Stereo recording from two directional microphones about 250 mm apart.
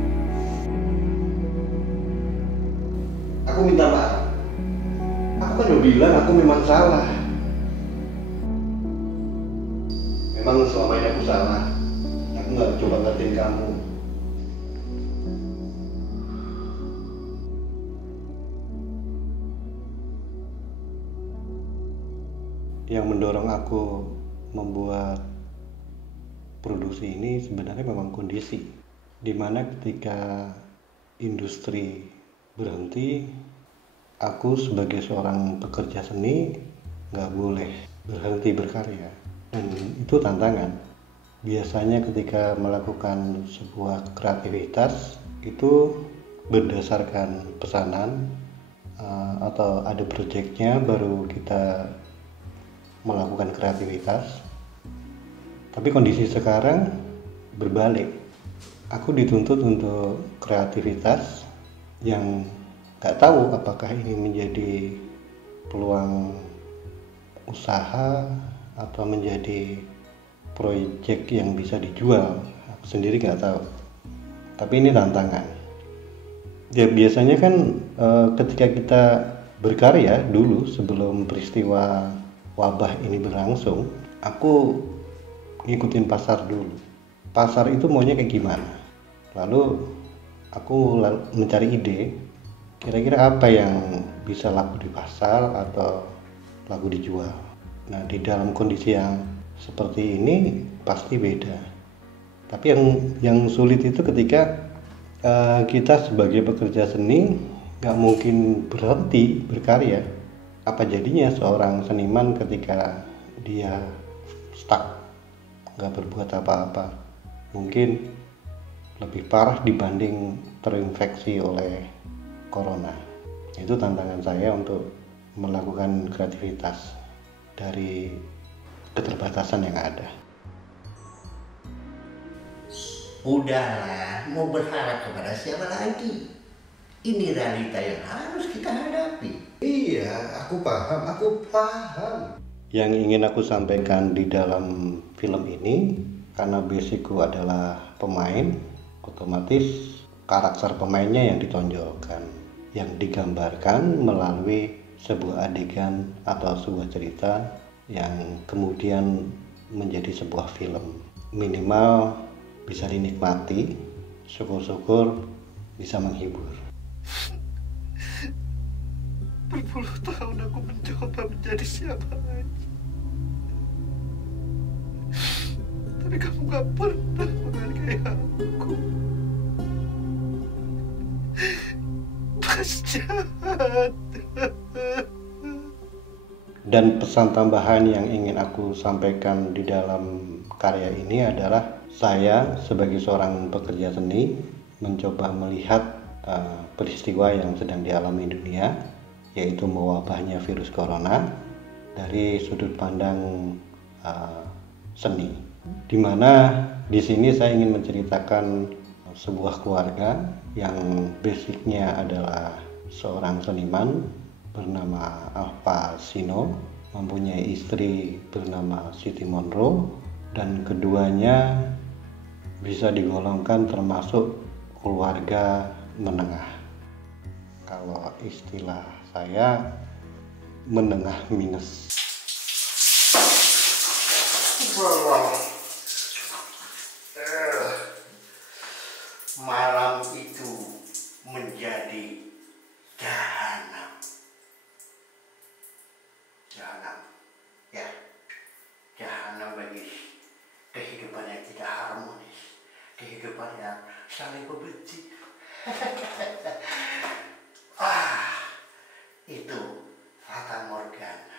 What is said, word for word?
Aku minta maaf. Aku kan udah bilang aku memang salah. Memang selama ini aku salah. Aku nggak coba ngertiin kamu. Yang mendorong aku membuat produksi ini sebenarnya memang kondisi, dimana ketika industri berhenti, aku sebagai seorang pekerja seni nggak boleh berhenti berkarya, dan itu tantangan. Biasanya ketika melakukan sebuah kreativitas itu berdasarkan pesanan uh, atau ada proyeknya baru kita melakukan kreativitas. Tapi kondisi sekarang berbalik. Aku dituntut untuk kreativitas yang gak tahu apakah ini menjadi peluang usaha atau menjadi proyek yang bisa dijual. Aku sendiri gak tahu. Tapi ini tantangan. Ya biasanya kan e, ketika kita berkarya dulu sebelum peristiwa wabah ini berlangsung, aku ngikutin pasar dulu. Pasar itu maunya kayak gimana? Lalu aku mencari ide, kira-kira apa yang bisa laku di pasar atau laku dijual. Nah, di dalam kondisi yang seperti ini pasti beda. Tapi yang yang sulit itu ketika uh, kita sebagai pekerja seni nggak mungkin berhenti berkarya. Apa jadinya seorang seniman ketika dia stuck, nggak berbuat apa-apa? Mungkin lebih parah dibanding terinfeksi oleh corona. Itu tantangan saya untuk melakukan kreativitas dari keterbatasan yang ada. Udahlah, mau berharap kepada siapa lagi? Ini realita yang harus kita hadapi. Iya, aku paham, aku paham. Yang ingin aku sampaikan di dalam film ini, karena basicku adalah pemain, otomatis karakter pemainnya yang ditonjolkan, yang digambarkan melalui sebuah adegan atau sebuah cerita yang kemudian menjadi sebuah film. Minimal bisa dinikmati, syukur-syukur bisa menghibur. Berpuluh tahun aku mencoba menjadi siapa aja, tapi kamu gak pernah menghargai aku. Mas jahat. Dan pesan tambahan yang ingin aku sampaikan di dalam karya ini adalah saya sebagai seorang pekerja seni mencoba melihat uh, peristiwa yang sedang dialami dunia, yaitu mewabahnya virus corona dari sudut pandang uh, seni. Dimana di sini saya ingin menceritakan sebuah keluarga yang basicnya adalah seorang seniman bernama Alfa Sino, mempunyai istri bernama Siti Monroe, dan keduanya bisa digolongkan termasuk keluarga menengah. Kalau istilah saya, menengah minus. Malam itu menjadi jahanam. Jahanam, ya, jahanam bagi kehidupan yang tidak harmonis, kehidupan yang saling membenci. Ah, itu fata morgana.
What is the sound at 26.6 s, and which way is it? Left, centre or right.
Speech, centre.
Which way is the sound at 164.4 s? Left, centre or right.
Right.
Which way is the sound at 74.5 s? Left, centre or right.
Centre.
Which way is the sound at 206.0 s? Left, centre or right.
Centre.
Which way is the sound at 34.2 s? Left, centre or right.
Centre.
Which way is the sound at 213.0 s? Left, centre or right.
Centre.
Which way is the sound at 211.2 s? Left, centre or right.
Centre.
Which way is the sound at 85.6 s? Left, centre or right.
Centre.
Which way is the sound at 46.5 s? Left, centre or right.
Right.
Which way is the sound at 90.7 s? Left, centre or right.
Centre.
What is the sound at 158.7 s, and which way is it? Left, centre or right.
Speech, centre.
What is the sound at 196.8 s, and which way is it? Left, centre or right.
Speech, centre.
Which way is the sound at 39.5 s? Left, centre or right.
Centre.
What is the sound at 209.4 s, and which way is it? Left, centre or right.
Speech, centre.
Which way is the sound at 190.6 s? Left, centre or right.
Centre.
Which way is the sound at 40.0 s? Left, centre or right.
Centre.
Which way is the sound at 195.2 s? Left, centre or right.
Centre.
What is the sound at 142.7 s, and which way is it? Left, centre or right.
Speech, right.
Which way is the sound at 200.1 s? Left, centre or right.
Centre.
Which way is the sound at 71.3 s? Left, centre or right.
Centre.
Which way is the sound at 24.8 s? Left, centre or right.
Centre.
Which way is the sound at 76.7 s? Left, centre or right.
Centre.